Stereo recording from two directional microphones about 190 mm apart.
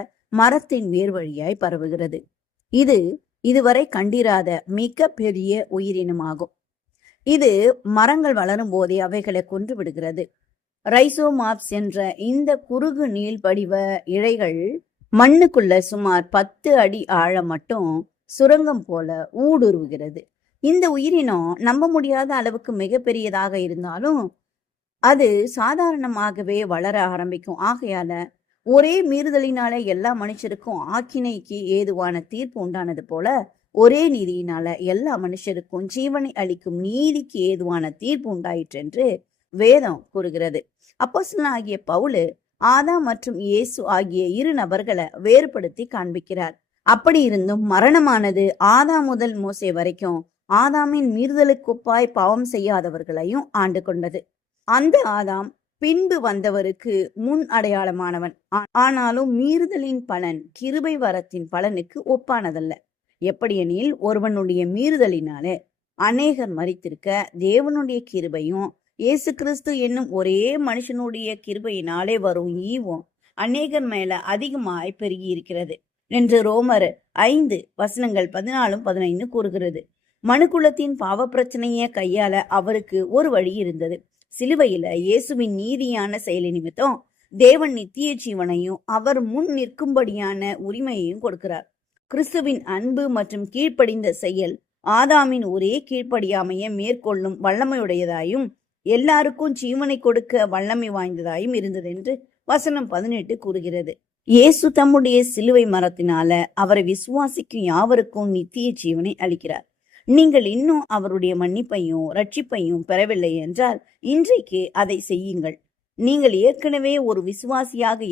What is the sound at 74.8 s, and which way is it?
Speech, 35° right (ahead or behind).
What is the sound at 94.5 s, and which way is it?
A woman's voice, 10° left (ahead or behind).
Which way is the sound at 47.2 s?
15° left (ahead or behind).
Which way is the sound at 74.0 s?
10° left (ahead or behind).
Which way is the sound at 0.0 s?
15° left (ahead or behind).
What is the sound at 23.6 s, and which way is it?
A woman's voice, 15° left (ahead or behind).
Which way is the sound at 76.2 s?
10° left (ahead or behind).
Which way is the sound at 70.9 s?
5° left (ahead or behind).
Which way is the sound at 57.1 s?
5° left (ahead or behind).